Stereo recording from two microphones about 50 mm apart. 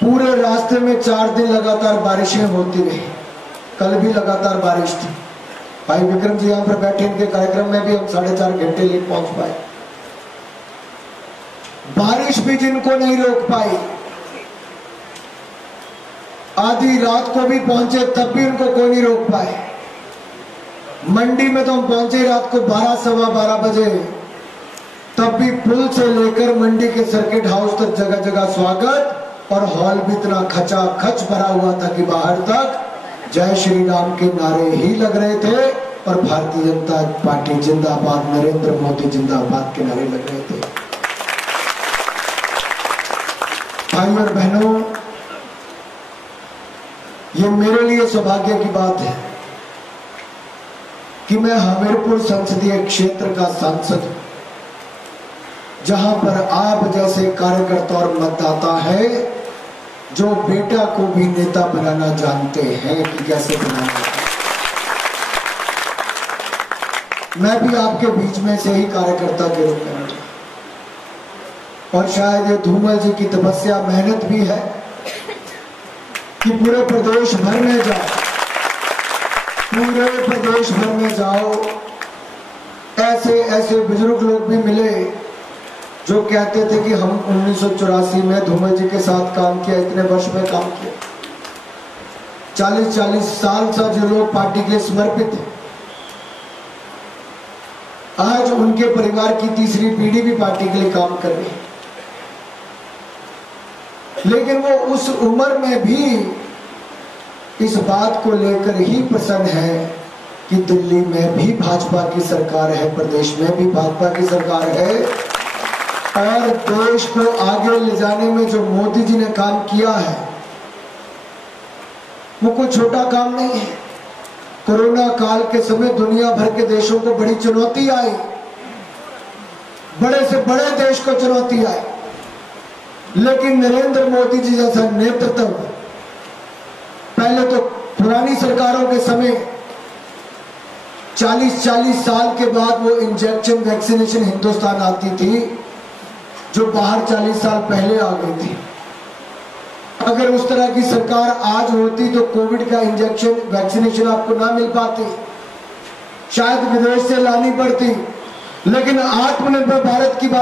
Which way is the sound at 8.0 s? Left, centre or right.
Centre.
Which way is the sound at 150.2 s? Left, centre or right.
Centre.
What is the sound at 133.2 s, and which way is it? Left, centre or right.
A man's voice, centre.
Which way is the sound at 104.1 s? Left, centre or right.
Centre.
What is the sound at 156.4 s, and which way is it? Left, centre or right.
A man's voice, centre.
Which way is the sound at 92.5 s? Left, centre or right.
Centre.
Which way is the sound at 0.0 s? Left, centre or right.
Centre.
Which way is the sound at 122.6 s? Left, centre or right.
Centre.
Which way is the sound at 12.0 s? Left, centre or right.
Centre.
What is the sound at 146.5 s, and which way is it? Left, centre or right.
A man's voice, centre.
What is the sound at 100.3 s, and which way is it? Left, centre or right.
Speech, centre.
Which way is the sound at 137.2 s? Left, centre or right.
Centre.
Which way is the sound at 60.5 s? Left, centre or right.
Centre.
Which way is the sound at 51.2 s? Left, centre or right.
Centre.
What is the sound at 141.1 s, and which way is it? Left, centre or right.
A man's voice, centre.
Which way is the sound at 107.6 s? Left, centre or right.
Centre.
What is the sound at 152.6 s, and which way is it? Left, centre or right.
A man's voice, centre.